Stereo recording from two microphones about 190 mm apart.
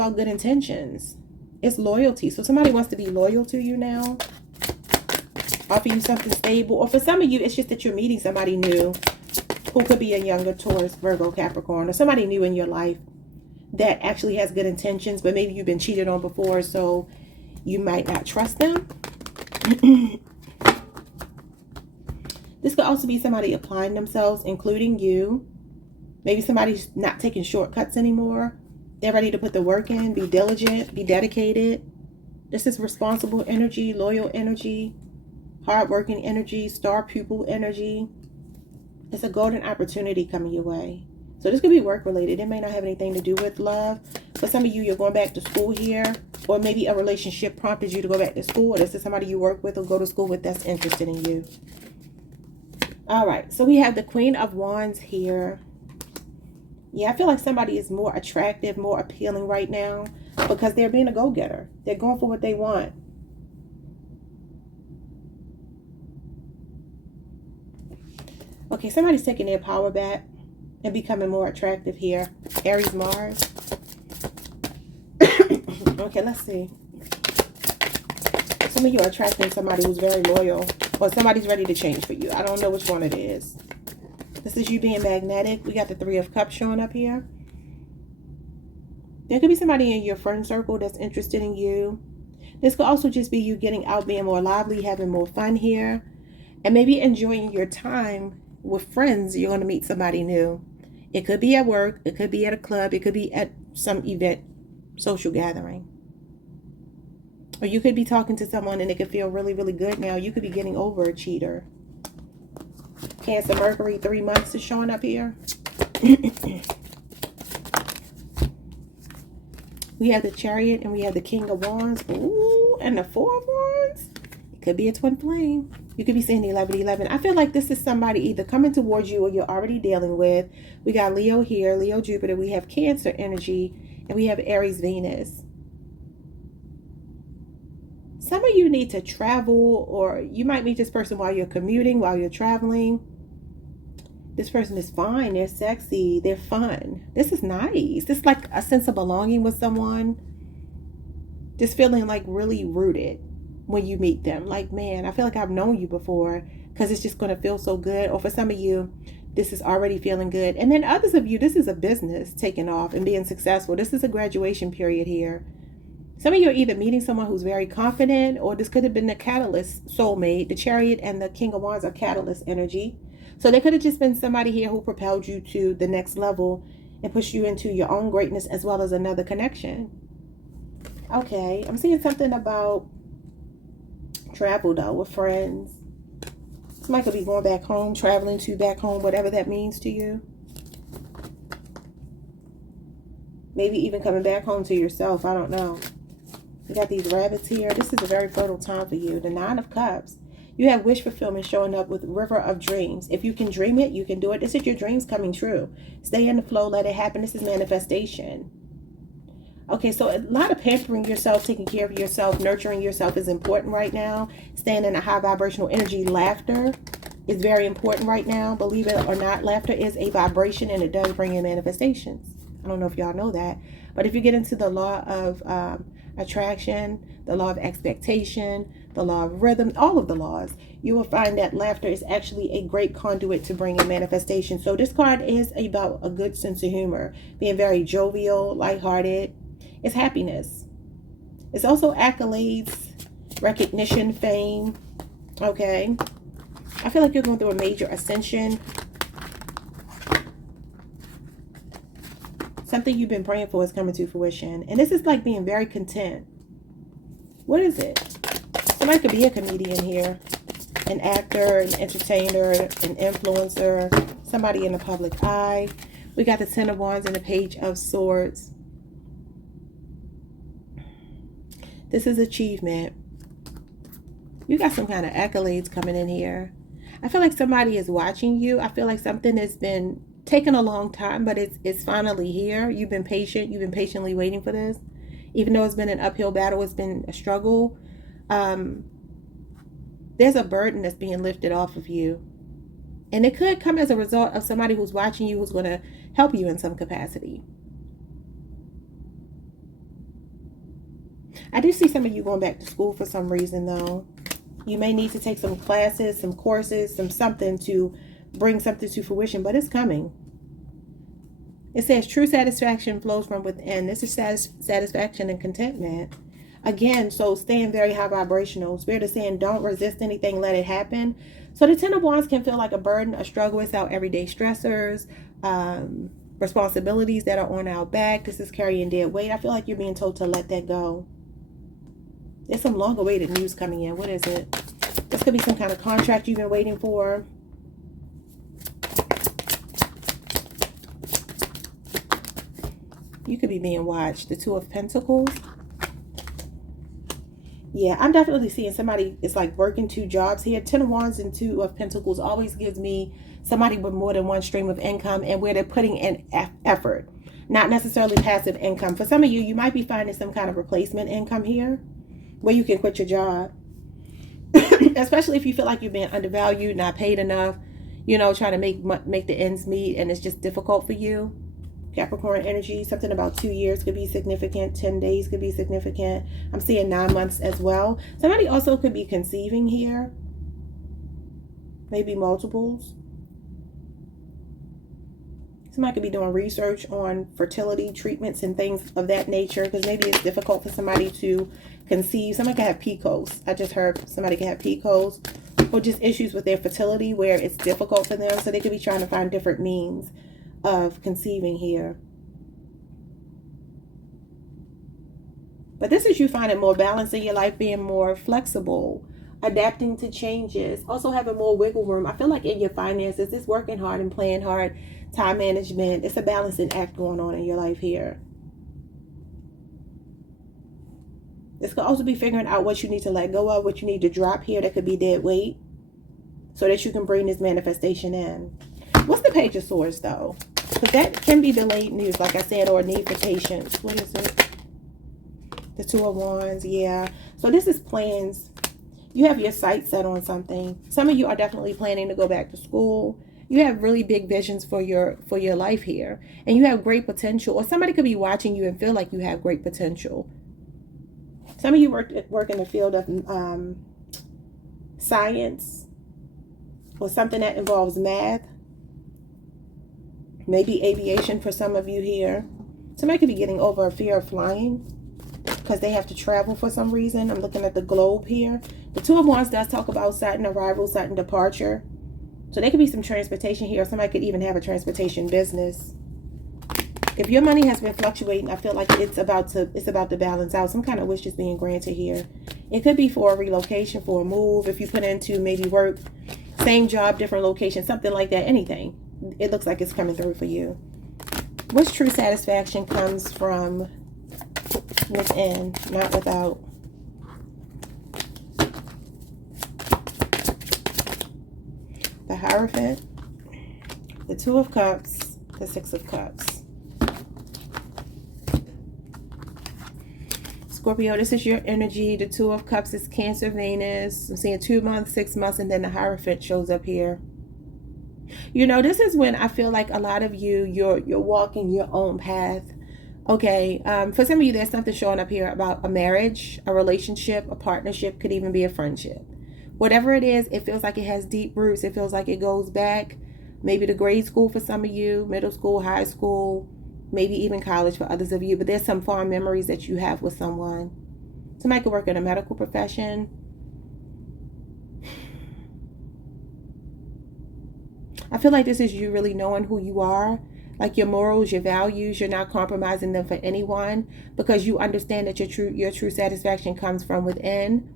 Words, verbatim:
all good intentions. It's loyalty. So somebody wants to be loyal to you now. Offer you something stable. Or for some of you, it's just that you're meeting somebody new who could be a younger Taurus, Virgo, Capricorn, or somebody new in your life that actually has good intentions, but maybe you've been cheated on before, so you might not trust them. This could also be somebody applying themselves, including you. Maybe somebody's not taking shortcuts anymore. They're ready to put the work in, be diligent, be dedicated. This is responsible energy, loyal energy, hardworking energy, star pupil energy. It's a golden opportunity coming your way. So this could be work related. It may not have anything to do with love. For some of you, you're going back to school here. Or maybe a relationship prompted you to go back to school. Or this is somebody you work with or go to school with that's interested in you. All right. So we have the Queen of Wands here. Yeah, I feel like somebody is more attractive, more appealing right now. Because they're being a go-getter. They're going for what they want. Okay, somebody's taking their power back and becoming more attractive here. Aries, Mars. Okay, let's see. Some of you are attracting somebody who's very loyal. Or somebody's ready to change for you. I don't know which one it is. This is you being magnetic. We got the Three of Cups showing up here. There could be somebody in your friend circle that's interested in you. This could also just be you getting out, being more lively, having more fun here. And maybe enjoying your time with friends. You're going to meet somebody new. It could be at work. It could be at a club. It could be at some event, social gathering. Or you could be talking to someone and it could feel really, really good now. You could be getting over a cheater. Cancer, Mercury, three months is showing up here. We have the Chariot and we have the King of Wands. Ooh, and the Four of Wands. It could be a twin flame. You could be seeing the eleven eleven. I feel like this is somebody either coming towards you or you're already dealing with. We got Leo here, Leo, Jupiter. We have Cancer energy and we have Aries, Venus. Some of you need to travel, or you might meet this person while you're commuting, while you're traveling. This person is fine. They're sexy. They're fun. This is nice. This is like a sense of belonging with someone. Just feeling like really rooted when you meet them. Like, man, I feel like I've known you before, because it's just going to feel so good. Or for some of you, this is already feeling good. And then others of you, this is a business taking off and being successful. This is a graduation period here. Some of you are either meeting someone who's very confident, or this could have been the catalyst soulmate. The Chariot and the King of Wands are catalyst energy. So there could have just been somebody here who propelled you to the next level and pushed you into your own greatness, as well as another connection. Okay, I'm seeing something about travel though, with friends. Somebody could be going back home, traveling to back home, whatever that means to you. Maybe even coming back home to yourself. I don't know. You got these rabbits here. This is a very fertile time for you. The Nine of Cups. You have wish fulfillment showing up with River of Dreams. If you can dream it, you can do it. This is your dreams coming true. Stay in the flow. Let it happen. This is manifestation. Okay, so a lot of pampering yourself, taking care of yourself, nurturing yourself is important right now. Staying in a high vibrational energy. Laughter is very important right now. Believe it or not, laughter is a vibration and it does bring in manifestations. I don't know if y'all know that. But if you get into the law of um, attraction, the law of expectation, the law of rhythm, all of the laws, you will find that laughter is actually a great conduit to bring in manifestation. So this card is about a good sense of humor, being very jovial, lighthearted. It's happiness. It's also accolades, recognition, fame. Okay. I feel like you're going through a major ascension. Something you've been praying for is coming to fruition. And this is like being very content. What is it? Somebody could be a comedian here. An actor, an entertainer, an influencer. Somebody in the public eye. We got the Ten of Wands and the Page of Swords. This is achievement. You got some kind of accolades coming in here. I feel like somebody is watching you. I feel like something has been taken a long time, but it's it's finally here. You've been patient. You've been patiently waiting for this. Even though it's been an uphill battle, it's been a struggle. Um, There's a burden that's being lifted off of you. And it could come as a result of somebody who's watching you, who's going to help you in some capacity. I do see some of you going back to school for some reason, though. You may need to take some classes, some courses, some something to bring something to fruition, but it's coming. It says true satisfaction flows from within. This is satis- satisfaction and contentment. Again, so staying very high vibrational. Spirit is saying don't resist anything, let it happen. So the Ten of Wands can feel like a burden, a struggle without everyday stressors, um, responsibilities that are on our back. This is carrying dead weight. I feel like you're being told to let that go. There's some long awaited news coming in. What is it? This could be some kind of contract you've been waiting for. You could be being watched. The Two of Pentacles. Yeah, I'm definitely seeing somebody is like working two jobs here. Ten of Wands and Two of Pentacles always gives me somebody with more than one stream of income and where they're putting in effort. Not necessarily passive income. For some of you, you might be finding some kind of replacement income here where you can quit your job. Especially if you feel like you're being undervalued, not paid enough, you know, trying to make make the ends meet and it's just difficult for you. Capricorn energy, something about two years could be significant. ten days could be significant. I'm seeing nine months as well. Somebody also could be conceiving here. Maybe multiples. Somebody could be doing research on fertility treatments and things of that nature because maybe it's difficult for somebody to conceive. Somebody could have P C O S. I just heard somebody could have P C O S or just issues with their fertility where it's difficult for them. So they could be trying to find different means of conceiving here. But this is you finding more balance in your life, being more flexible, adapting to changes, also having more wiggle room. I feel like in your finances, it's working hard and playing hard, time management. It's a balancing act going on in your life here. This could also be figuring out what you need to let go of, what you need to drop here that could be dead weight so that you can bring this manifestation in. What's the Page of Swords though? Because that can be delayed news, like I said, or a need for patience. What is it? The Two of Wands, yeah. So this is plans. You have your sights set on something. Some of you are definitely planning to go back to school. You have really big visions for your for your life here. And you have great potential. Or somebody could be watching you and feel like you have great potential. Some of you work, work in the field of um, science or something that involves math. Maybe aviation for some of you here. Somebody could be getting over a fear of flying because they have to travel for some reason. I'm looking at the globe here. The Two of Wands does talk about sudden arrival, sudden departure. So there could be some transportation here. Somebody could even have a transportation business. If your money has been fluctuating, I feel like it's about to it's about to balance out. Some kind of wish is being granted here. It could be for a relocation, for a move. If you put into maybe work, same job, different location, something like that, anything. It looks like it's coming through for you. Which true satisfaction comes from within, not without. The Hierophant, the Two of Cups, the Six of Cups. Scorpio, this is your energy. The Two of Cups is Cancer, Venus. I'm seeing two months, six months, and then the Hierophant shows up here. You know, this is when I feel like a lot of you, you're you're walking your own path. Okay, um, for some of you, there's something showing up here about a marriage, a relationship, a partnership, could even be a friendship. Whatever it is, it feels like it has deep roots. It feels like it goes back maybe to grade school for some of you, middle school, high school, maybe even college for others of you. But there's some fond memories that you have with someone. Somebody could work in a medical profession. I feel like this is you really knowing who you are, like your morals, your values. You're not compromising them for anyone because you understand that your true your true satisfaction comes from within.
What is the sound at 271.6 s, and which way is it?
Speech, 40° right (ahead or behind).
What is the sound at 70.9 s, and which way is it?
Speech, 35° right (ahead or behind).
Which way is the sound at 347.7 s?
40° right (ahead or behind).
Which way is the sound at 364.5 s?
40° right (ahead or behind).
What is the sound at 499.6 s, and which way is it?
Shuffling cards, 15° right (ahead or behind).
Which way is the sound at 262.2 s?
25° right (ahead or behind).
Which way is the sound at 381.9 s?
35° right (ahead or behind).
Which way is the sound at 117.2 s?
15° right (ahead or behind).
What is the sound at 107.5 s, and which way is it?
Speech, 40° right (ahead or behind).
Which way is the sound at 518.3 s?
40° right (ahead or behind).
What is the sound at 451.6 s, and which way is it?
Speech, 35° right (ahead or behind).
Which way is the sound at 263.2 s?
15° right (ahead or behind).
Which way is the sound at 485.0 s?
40° right (ahead or behind).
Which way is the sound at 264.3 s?
40° right (ahead or behind).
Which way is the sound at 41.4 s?
35° right (ahead or behind).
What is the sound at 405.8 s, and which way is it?
Speech, 40° right (ahead or behind).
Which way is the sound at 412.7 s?
35° right (ahead or behind).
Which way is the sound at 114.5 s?
40° right (ahead or behind).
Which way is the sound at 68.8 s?
35° right (ahead or behind).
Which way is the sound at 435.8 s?
40° right (ahead or behind).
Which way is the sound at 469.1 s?
40° right (ahead or behind).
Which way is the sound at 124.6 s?
40° right (ahead or behind).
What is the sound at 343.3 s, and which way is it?
Speech, 40° right (ahead or behind).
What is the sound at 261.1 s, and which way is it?
Speech, 15° right (ahead or behind).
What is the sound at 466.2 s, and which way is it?
A woman's voice, 40° right (ahead or behind).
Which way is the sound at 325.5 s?
40° right (ahead or behind).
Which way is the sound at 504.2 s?
40° right (ahead or behind).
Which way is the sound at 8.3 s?
15° right (ahead or behind).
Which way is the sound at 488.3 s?
35° right (ahead or behind).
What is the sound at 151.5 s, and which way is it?
A woman's voice, 40° right (ahead or behind).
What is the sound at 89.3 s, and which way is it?
Speech, 35° right (ahead or behind).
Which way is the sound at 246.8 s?
45° right (ahead or behind).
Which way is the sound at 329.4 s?
35° right (ahead or behind).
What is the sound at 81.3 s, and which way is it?
Speech, 40° right (ahead or behind).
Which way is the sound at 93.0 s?
35° right (ahead or behind).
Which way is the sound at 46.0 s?
25° right (ahead or behind).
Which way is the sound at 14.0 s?
35° right (ahead or behind).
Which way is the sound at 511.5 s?
40° right (ahead or behind).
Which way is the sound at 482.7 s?
40° right (ahead or behind).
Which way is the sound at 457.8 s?
35° right (ahead or behind).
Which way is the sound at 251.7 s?
15° right (ahead or behind).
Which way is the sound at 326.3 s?
40° right (ahead or behind).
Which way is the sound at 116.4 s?
20° right (ahead or behind).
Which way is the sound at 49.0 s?
35° right (ahead or behind).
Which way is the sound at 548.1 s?
40° right (ahead or behind).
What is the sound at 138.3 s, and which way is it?
A woman's voice, 40° right (ahead or behind).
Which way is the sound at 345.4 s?
10° right (ahead or behind).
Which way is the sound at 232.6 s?
35° right (ahead or behind).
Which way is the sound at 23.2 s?
35° right (ahead or behind).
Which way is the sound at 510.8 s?
40° right (ahead or behind).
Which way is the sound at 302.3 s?
35° right (ahead or behind).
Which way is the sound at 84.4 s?
40° right (ahead or behind).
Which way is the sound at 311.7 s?
40° right (ahead or behind).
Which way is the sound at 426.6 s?
35° right (ahead or behind).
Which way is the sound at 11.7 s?
35° right (ahead or behind).